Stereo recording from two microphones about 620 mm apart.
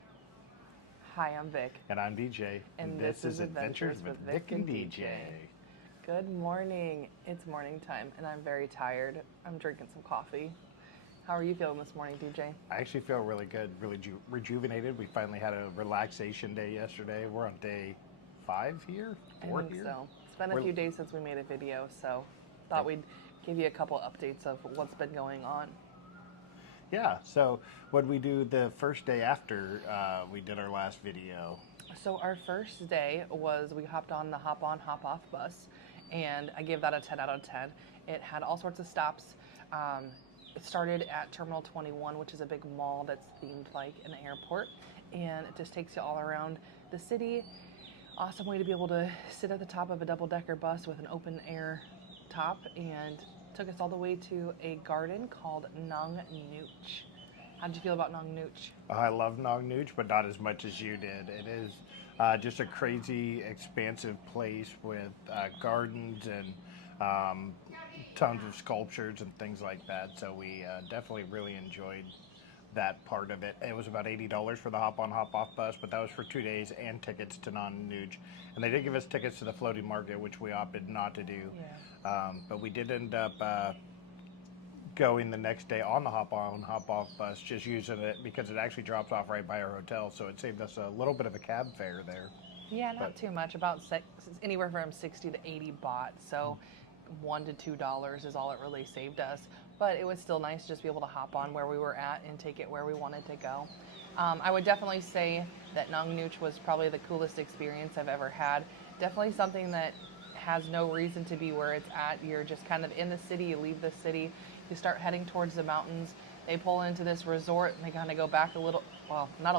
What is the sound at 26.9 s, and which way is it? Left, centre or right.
Speech, left.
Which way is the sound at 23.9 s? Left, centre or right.
Right.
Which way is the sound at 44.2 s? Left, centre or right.
Right.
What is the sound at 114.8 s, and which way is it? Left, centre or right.
Speech, right.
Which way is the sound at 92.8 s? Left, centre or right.
Right.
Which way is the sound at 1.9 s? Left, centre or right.
Left.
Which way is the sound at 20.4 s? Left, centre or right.
Right.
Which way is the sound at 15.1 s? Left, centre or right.
Left.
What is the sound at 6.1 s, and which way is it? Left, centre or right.
Speech, right.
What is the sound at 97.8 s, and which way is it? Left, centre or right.
Speech, right.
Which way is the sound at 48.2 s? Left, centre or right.
Right.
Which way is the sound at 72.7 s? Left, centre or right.
Left.